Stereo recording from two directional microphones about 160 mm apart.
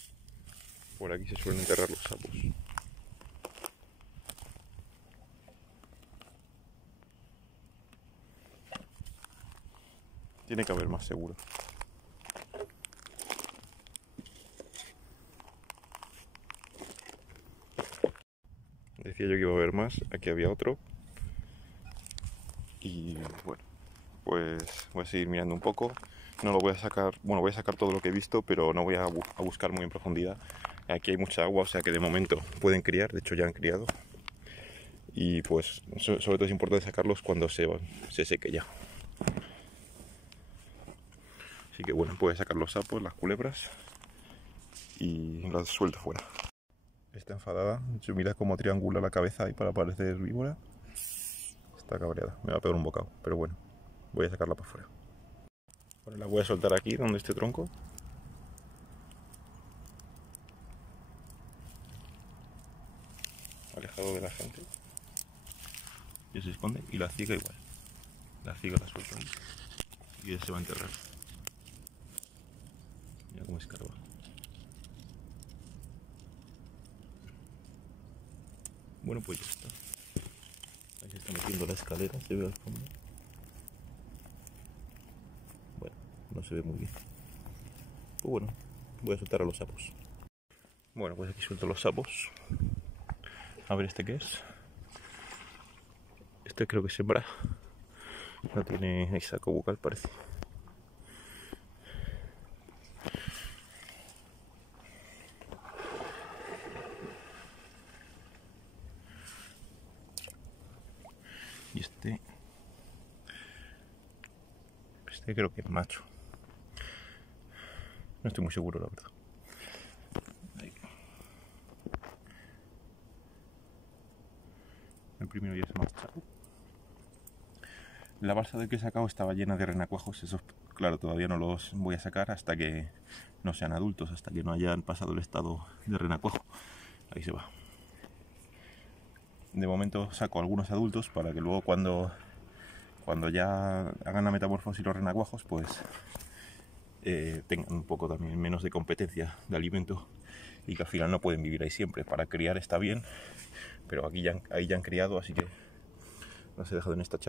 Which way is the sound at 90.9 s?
10° right (ahead or behind).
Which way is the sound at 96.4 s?
10° right (ahead or behind).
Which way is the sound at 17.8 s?
10° right (ahead or behind).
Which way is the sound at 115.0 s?
10° right (ahead or behind).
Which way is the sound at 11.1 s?
5° right (ahead or behind).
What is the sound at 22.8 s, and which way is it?
Speech, 30° right (ahead or behind).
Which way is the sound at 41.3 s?
10° right (ahead or behind).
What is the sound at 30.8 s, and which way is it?
Speech, 10° right (ahead or behind).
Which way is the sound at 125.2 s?
10° right (ahead or behind).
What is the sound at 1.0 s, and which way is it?
Speech, 30° right (ahead or behind).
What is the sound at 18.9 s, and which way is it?
Speech, 10° right (ahead or behind).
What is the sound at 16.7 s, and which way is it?
Biting, 25° right (ahead or behind).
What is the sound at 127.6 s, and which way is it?
Speech, centre (ahead or behind).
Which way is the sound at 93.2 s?
10° right (ahead or behind).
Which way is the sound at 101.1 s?
15° right (ahead or behind).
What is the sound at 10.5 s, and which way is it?
Speech, 20° right (ahead or behind).